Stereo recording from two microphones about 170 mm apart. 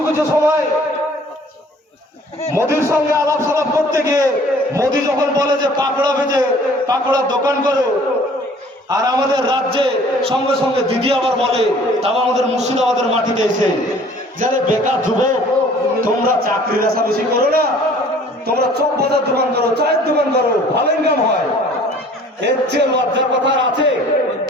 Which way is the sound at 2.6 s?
15° right (ahead or behind).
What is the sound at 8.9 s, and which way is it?
A man's voice, 25° right (ahead or behind).